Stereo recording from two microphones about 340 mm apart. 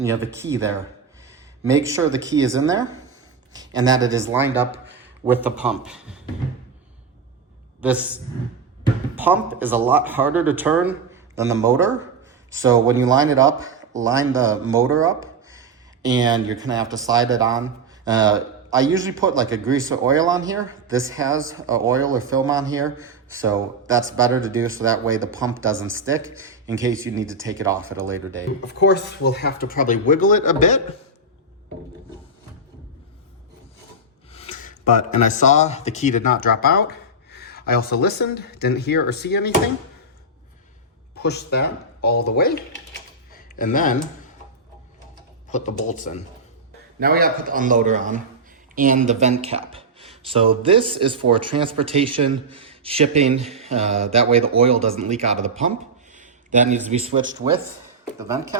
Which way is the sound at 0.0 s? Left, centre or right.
Centre.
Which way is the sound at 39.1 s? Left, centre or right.
Left.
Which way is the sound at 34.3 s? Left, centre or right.
Centre.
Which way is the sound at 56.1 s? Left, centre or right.
Right.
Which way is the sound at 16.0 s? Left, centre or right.
Centre.